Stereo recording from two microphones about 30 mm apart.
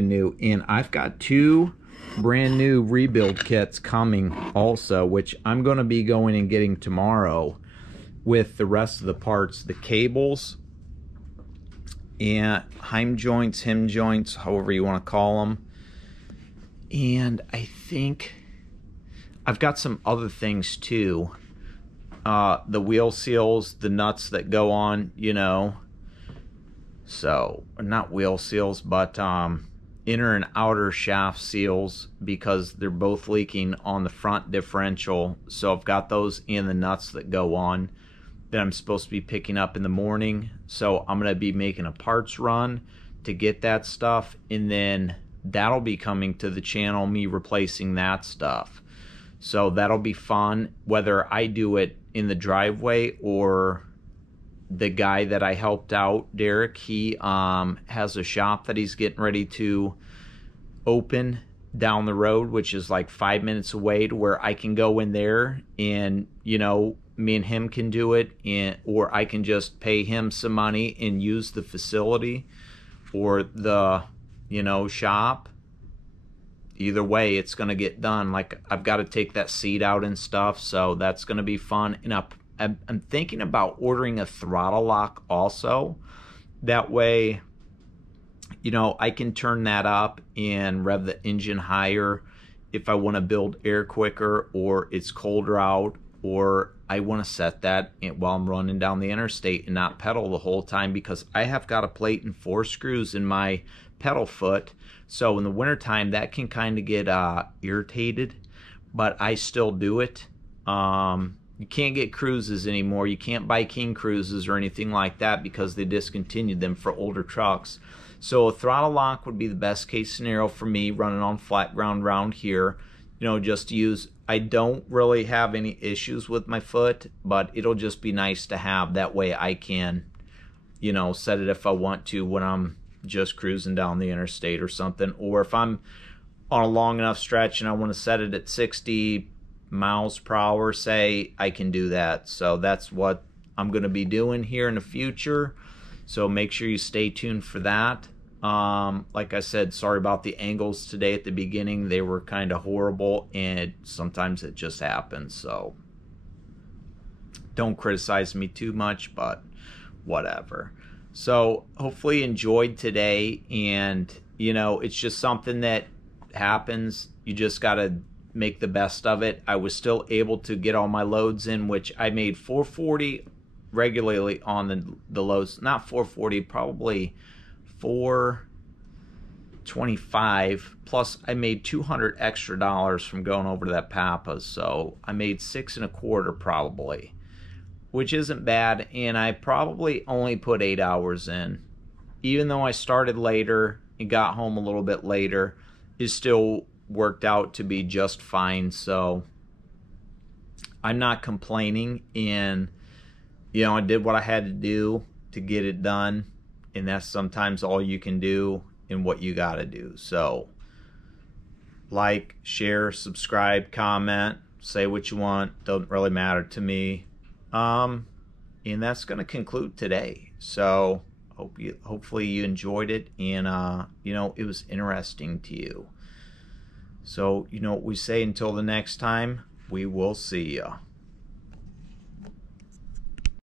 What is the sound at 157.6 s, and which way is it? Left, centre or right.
Speech, left.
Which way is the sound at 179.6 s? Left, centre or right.
Left.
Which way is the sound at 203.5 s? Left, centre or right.
Left.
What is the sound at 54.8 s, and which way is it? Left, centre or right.
Speech, left.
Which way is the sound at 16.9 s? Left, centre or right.
Left.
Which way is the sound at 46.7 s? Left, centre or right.
Left.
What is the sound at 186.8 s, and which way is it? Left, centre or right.
Speech, left.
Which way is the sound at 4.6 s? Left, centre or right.
Right.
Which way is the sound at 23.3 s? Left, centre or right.
Left.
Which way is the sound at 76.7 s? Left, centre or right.
Left.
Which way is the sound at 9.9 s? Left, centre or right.
Left.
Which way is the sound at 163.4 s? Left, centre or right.
Left.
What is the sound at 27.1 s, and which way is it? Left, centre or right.
Speech, left.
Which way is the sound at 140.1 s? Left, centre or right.
Left.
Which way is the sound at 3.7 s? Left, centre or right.
Right.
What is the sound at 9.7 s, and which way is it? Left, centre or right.
Speech, left.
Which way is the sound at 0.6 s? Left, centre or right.
Left.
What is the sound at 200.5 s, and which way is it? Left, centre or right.
Speech, left.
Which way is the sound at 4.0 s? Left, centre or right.
Right.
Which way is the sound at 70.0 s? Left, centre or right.
Left.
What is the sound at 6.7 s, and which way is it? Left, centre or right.
Speech, left.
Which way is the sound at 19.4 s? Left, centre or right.
Left.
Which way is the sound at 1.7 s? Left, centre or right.
Centre.